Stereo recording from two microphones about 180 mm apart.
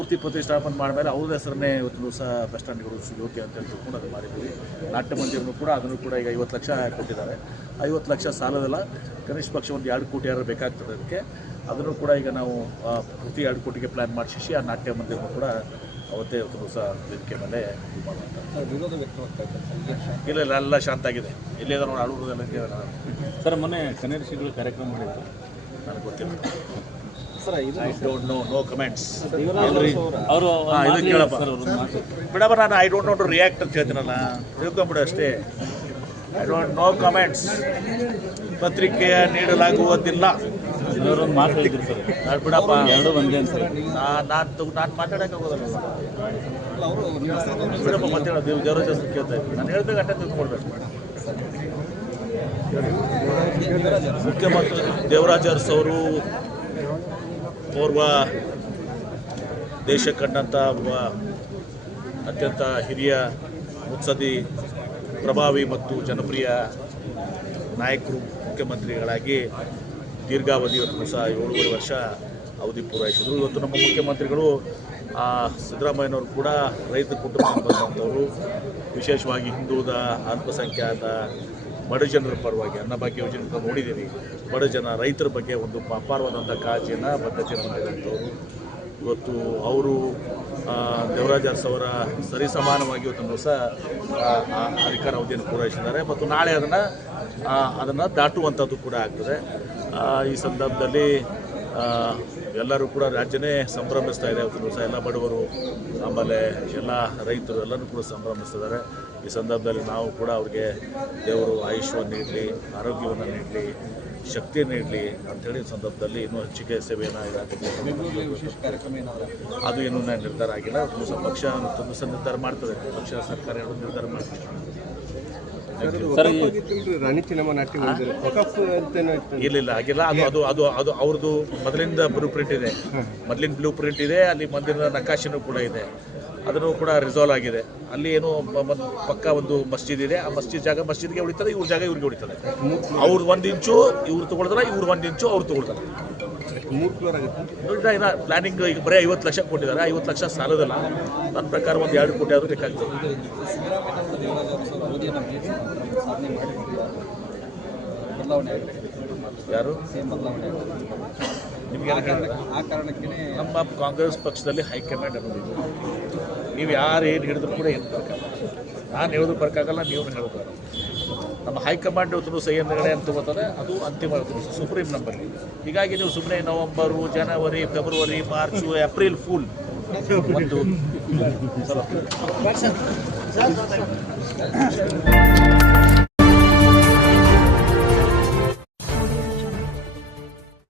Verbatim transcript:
ಮೂರ್ತಿ ಪ್ರತಿಷ್ಠಾಪನೆ ಮಾಡಮೇಲೆ ಅವ್ರ ಹೆಸರನ್ನೇ ಇವತ್ತು ಸಹ ಬಸ್ ಸ್ಟ್ಯಾಂಡ್ಗಳು ಯೋಗ್ಯ ಅಂತ ತಿಳ್ಕೊಂಡು ಅದು ಮಾಡಿದ್ದೀವಿ. ನಾಟ್ಯ ಮಂದಿರನು ಕೂಡ ಅದನ್ನು ಕೂಡ ಈಗ ಐವತ್ತು ಲಕ್ಷ ಕೊಟ್ಟಿದ್ದಾರೆ. ಐವತ್ತು ಲಕ್ಷ ಸಾಲದಲ್ಲ, ಕನಿಷ್ಠ ಪಕ್ಷ ಒಂದು ಎರಡು ಕೋಟಿ ಯಾರು ಬೇಕಾಗ್ತದೆ ಅದಕ್ಕೆ. ಅದನ್ನು ಕೂಡ ಈಗ ನಾವು ಪ್ರತಿ ಎರಡು ಕೋಟಿಗೆ ಪ್ಲ್ಯಾನ್ ಮಾಡಿಸಿ ಆ ನಾಟ್ಯ ಮಂದಿರನು ಕೂಡ ಅವತ್ತೇ ಇವತ್ತು ಸಹ ವೇದಿಕೆ ಮೇಲೆ ಇದು ಮಾಡುವಂಥ ವಿರೋಧ ವ್ಯಕ್ತವಾಗ್ತಾ ಇದೆ. ಇಲ್ಲ ಇಲ್ಲ ಎಲ್ಲ ಶಾಂತ ಆಗಿದೆ. ಎಲ್ಲಿದೆ ನೋಡಿ ಆಳುವುದೆಲ್ಲ ಸರ್. ಮೊನ್ನೆ ಕನ್ನಡ ಶ್ರೀಗಳು ಕಾರ್ಯಕ್ರಮ ಮಾಡಿದ್ರು, ನನಗೆ ಗೊತ್ತಿಲ್ಲ sir. I don't know, no comments. ಅವರು ಇದು ಕೇಳಪ್ಪ ಮೇಡಮ್, ನಾನು I don't know to react ಅಂತ ಹೇಳ್ತೀನಲ್ಲ, ತಿಳ್ಕೊಂಬಿಡು ಅಷ್ಟೇ. I don't know comments. ಪತ್ರಿಕೆಯ ನೀಡಲಾಗುವುದಿಲ್ಲ. ಅವರೊಂದು ಮಾತು ಹೇಳಿದ್ರು ಸರ್, ಬಿಡಪ್ಪ ಎರಡು ಒಂದೇ ಅಂತ. ನಾನು ನಾನು ಮಾತಾಡೋಕೆ ಹೋಗೋದಲ್ಲ ಬಿಡಪ್ಪ, ಮಾತಾಡೋದು ಜವರ ಜಾಸ್ತಿ ಕೇಳ್ತಾ ಇದ್ದೀನಿ. ನಾನು ಹೇಳ್ಬೇಕು ಅಷ್ಟೇ ತಿಳ್ಕೊಳ್ಬೇಕು. ಮುಖ್ಯಮಂತ್ರಿ ದೇವರಾಜ ಅರಸು ಅವರು ಓರ್ವ ದೇಶ ಕಂಡಂಥ ಒಬ್ಬ ಅತ್ಯಂತ ಹಿರಿಯ ಮುತ್ಸದಿ, ಪ್ರಭಾವಿ ಮತ್ತು ಜನಪ್ರಿಯ ನಾಯಕರು, ಮುಖ್ಯಮಂತ್ರಿಗಳಾಗಿ ದೀರ್ಘಾವಧಿಯನ್ನು ಸಹ ಏಳೂವರೆ ವರ್ಷ ಅವಧಿ ಪೂರೈಸಿದರು. ಇವತ್ತು ನಮ್ಮ ಮುಖ್ಯಮಂತ್ರಿಗಳು ಸಿದ್ದರಾಮಯ್ಯನವರು ಕೂಡ ರೈತ ಕುಟುಂಬಕ್ಕೆ ಬಂದಂಥವರು, ವಿಶೇಷವಾಗಿ ಹಿಂದುಳಿದ, ಅಲ್ಪಸಂಖ್ಯಾತ, ಬಡ ಜನರ ಪರವಾಗಿ ಅನ್ನಭಾಗ್ಯ ಯೋಜನೆ ನೋಡಿದ್ದೀವಿ. ಬಡ ಜನ ರೈತರ ಬಗ್ಗೆ ಒಂದು ಅಪಾರವಾದಂಥ ಕಾಳಜಿಯನ್ನು, ಬದ್ಧತೆಯನ್ನು ಹೊಂದಿದಂಥವರು. ಇವತ್ತು ಅವರು ದೇವರಾಜ ಅರಸು ಅವರ ಸರಿಸಮಾನವಾಗಿ ಇವತ್ತನ್ನು ಸಹ ಅಧಿಕಾರ ಅವಧಿಯನ್ನು ಪೂರೈಸಿದ್ದಾರೆ ಮತ್ತು ನಾಳೆ ಅದನ್ನು ಅದನ್ನು ದಾಟುವಂಥದ್ದು ಕೂಡ ಆಗ್ತದೆ. ಈ ಸಂದರ್ಭದಲ್ಲಿ ಎಲ್ಲರೂ ಕೂಡ ರಾಜ್ಯನೇ ಸಂಭ್ರಮಿಸ್ತಾ ಇದೆ. ಇವತ್ತು ಸಹ ಎಲ್ಲ ಬಡವರು, ಆಮೇಲೆ ಎಲ್ಲ ರೈತರು ಎಲ್ಲರೂ ಕೂಡ ಸಂಭ್ರಮಿಸ್ತಿದ್ದಾರೆ. ಈ ಸಂದರ್ಭದಲ್ಲಿ ನಾವು ಕೂಡ ಅವ್ರಿಗೆ ದೇವರು ಆಯುಷ್ಯವನ್ನು ನೀಡಲಿ, ಆರೋಗ್ಯವನ್ನು ನೀಡಲಿ, ಶಕ್ತಿಯನ್ನು ನೀಡಲಿ ಅಂಥೇಳಿ ಈ ಸಂದರ್ಭದಲ್ಲಿ ಇನ್ನೂ ಹೆಚ್ಚಿಗೆ ಸೇವೆಯನ್ನು ಇದಾಗಲಿ. ಅದು ಇನ್ನೂ ನಿರ್ಧಾರ ಆಗಿಲ್ಲ. ಒಂದು ಪಕ್ಷ ಒಂದು ಸಹ ನಿರ್ಧಾರ ಮಾಡ್ತದೆ, ಪಕ್ಷ ಸರ್ಕಾರ ಎರಡು ನಿರ್ಧಾರ ಮಾಡ್ತದೆ. ರಾಣಿ ಚೆನ್ನಮ್ಮ ನಾಟ್ಯ ಇಲ್ಲ ಇಲ್ಲ ಆಗಿಲ್ಲ. ಅದು ಅದು ಅದು ಅದು ಅವ್ರದ್ದು ಮೊದಲಿಂದ ಬ್ಲೂ ಪ್ರಿಂಟ್ ಇದೆ, ಮೊದಲಿನ ಬ್ಲೂ ಪ್ರಿಂಟ್ ಇದೆ. ಅಲ್ಲಿ ಮಂದಿರದ ನಕಾಶೆನೂ ಕೂಡ ಇದೆ, ಅದನ್ನು ಕೂಡ ರಿಸಾಲ್ವ್ ಆಗಿದೆ. ಅಲ್ಲಿ ಏನು ಪಕ್ಕ ಒಂದು ಮಸ್ಜಿದ್ ಇದೆ, ಆ ಮಸ್ಜಿದ್ ಜಾಗ ಮಸ್ಜಿದ್ಗೆ ಉಳಿತದೆ, ಇವ್ರ ಜಾಗ ಇವ್ರಿಗೆ ಉಳಿತದೆ. ಅವ್ರದ್ದು ಒಂದು ಇಂಚು ಇವ್ರು ತೊಗೊಳ್ತಾರೆ, ಇವ್ರು ಒಂದು ಇಂಚು ಅವ್ರು ತೊಗೊಳ್ತಾರೆ. ಮೂರು ಫ್ಲೋರ್ ಆಗುತ್ತೆ ನೋಡಿ. ಇನ್ನು ಪ್ಲಾನಿಂಗ್ ಈಗ ಬರೀ ಐವತ್ತು ಲಕ್ಷ ಕೊಟ್ಟಿದ್ದಾರೆ. ಐವತ್ತು ಲಕ್ಷ ಸಾಲದಲ್ಲ, ನನ್ನ ಪ್ರಕಾರ ಒಂದು ಎರಡು ಕೋಟಿ ಆದರೂ ಬೇಕಾಗ್ತದೆ. ಯಾರು ನಿಮಗೆ ನಮ್ಮ ಕಾಂಗ್ರೆಸ್ ಪಕ್ಷದಲ್ಲಿ ಹೈಕಮಾಂಡ್ ಅನ್ನೋದು, ನೀವು ಯಾರು ಏನು ಹೇಳಿದ್ರು ಕೂಡ ಏನು ಬರೋಕ್ಕಾಗಲ್ಲ. ನಾನು ಹೇಳೋದು ಬರೋಕ್ಕಾಗಲ್ಲ, ನೀವು ಹೇಳೋದು. ನಮ್ಮ ಹೈಕಮಾಂಡ್ ಇವತ್ತು ಸಹ ಏನು ನಿರ್ಣಯ ಅಂತ ತಗೋತದೆ, ಅದು ಅಂತಿಮ ಸುಪ್ರೀಂ ನಂಬರ್ಲಿ. ಹೀಗಾಗಿ ನೀವು ಸುಮ್ಮನೆ ನವಂಬರು, ಜನವರಿ, ಫೆಬ್ರವರಿ, ಮಾರ್ಚು, ಏಪ್ರಿಲ್ ಫುಲ್ ಒಂದು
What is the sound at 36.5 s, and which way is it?
A man's voice, 10° left (ahead or behind).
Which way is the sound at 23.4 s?
20° left (ahead or behind).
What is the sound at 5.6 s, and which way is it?
A man's voice, 10° left (ahead or behind).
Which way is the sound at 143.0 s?
5° left (ahead or behind).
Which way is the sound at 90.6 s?
15° left (ahead or behind).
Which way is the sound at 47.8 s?
10° left (ahead or behind).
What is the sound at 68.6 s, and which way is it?
A man's voice, 10° left (ahead or behind).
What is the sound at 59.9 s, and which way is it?
Speech, 5° left (ahead or behind).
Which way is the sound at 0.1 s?
10° left (ahead or behind).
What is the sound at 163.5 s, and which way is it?
A man's voice, 5° left (ahead or behind).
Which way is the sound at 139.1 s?
5° left (ahead or behind).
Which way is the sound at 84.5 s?
10° left (ahead or behind).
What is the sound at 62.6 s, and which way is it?
Speech, 5° left (ahead or behind).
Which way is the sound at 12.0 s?
15° left (ahead or behind).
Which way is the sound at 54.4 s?
10° left (ahead or behind).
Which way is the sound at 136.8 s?
5° left (ahead or behind).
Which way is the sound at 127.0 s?
60° right (ahead or behind).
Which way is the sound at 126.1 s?
30° left (ahead or behind).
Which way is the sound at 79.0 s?
5° left (ahead or behind).